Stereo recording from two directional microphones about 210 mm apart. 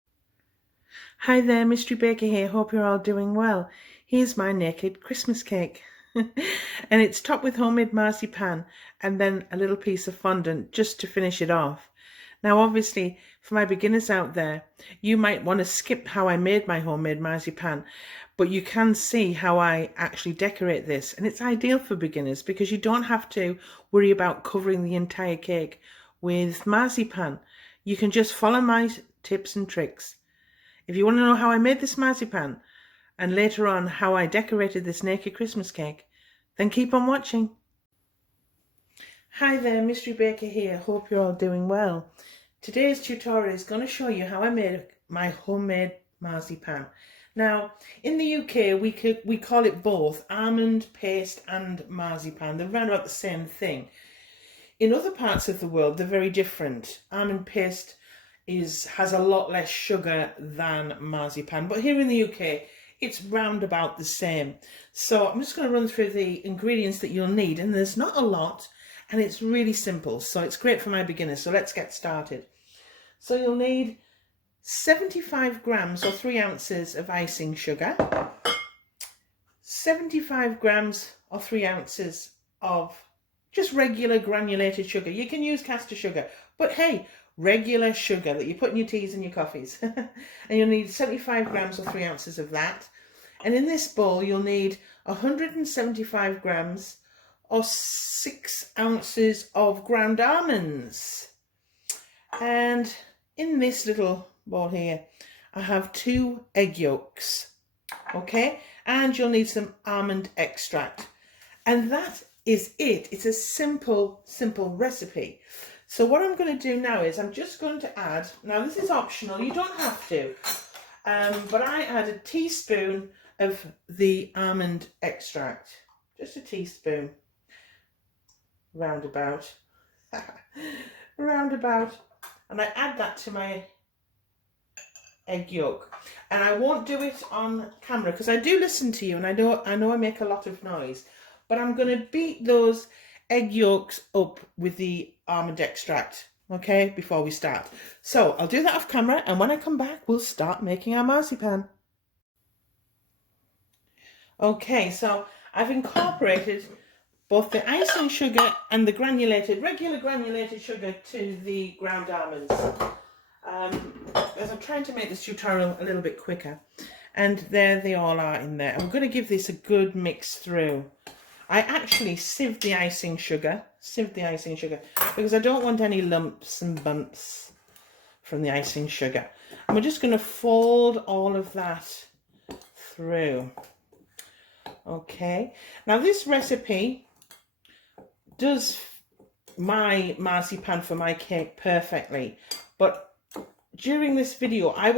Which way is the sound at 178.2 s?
35° left (ahead or behind).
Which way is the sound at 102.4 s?
40° left (ahead or behind).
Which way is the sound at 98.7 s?
40° left (ahead or behind).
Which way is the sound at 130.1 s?
40° left (ahead or behind).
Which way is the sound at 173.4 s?
45° left (ahead or behind).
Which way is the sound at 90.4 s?
40° left (ahead or behind).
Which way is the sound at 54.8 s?
45° left (ahead or behind).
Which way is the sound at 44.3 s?
45° left (ahead or behind).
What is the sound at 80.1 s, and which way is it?
Speech, 40° left (ahead or behind).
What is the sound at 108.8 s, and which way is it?
Speech, 40° left (ahead or behind).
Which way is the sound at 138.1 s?
45° left (ahead or behind).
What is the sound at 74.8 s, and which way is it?
Speech, 40° left (ahead or behind).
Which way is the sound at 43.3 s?
45° left (ahead or behind).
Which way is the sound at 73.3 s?
40° left (ahead or behind).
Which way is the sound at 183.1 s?
35° left (ahead or behind).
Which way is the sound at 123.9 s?
40° left (ahead or behind).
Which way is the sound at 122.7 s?
40° left (ahead or behind).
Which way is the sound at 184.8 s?
35° left (ahead or behind).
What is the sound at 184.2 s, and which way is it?
Tick-tock, 40° left (ahead or behind).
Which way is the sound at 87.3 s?
40° left (ahead or behind).